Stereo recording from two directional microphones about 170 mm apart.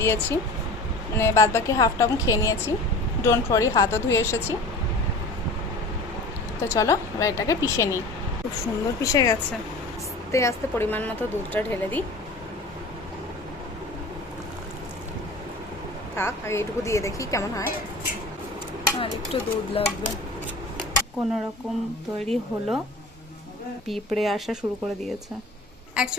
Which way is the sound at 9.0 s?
20° left (ahead or behind).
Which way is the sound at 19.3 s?
35° left (ahead or behind).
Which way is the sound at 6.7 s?
20° left (ahead or behind).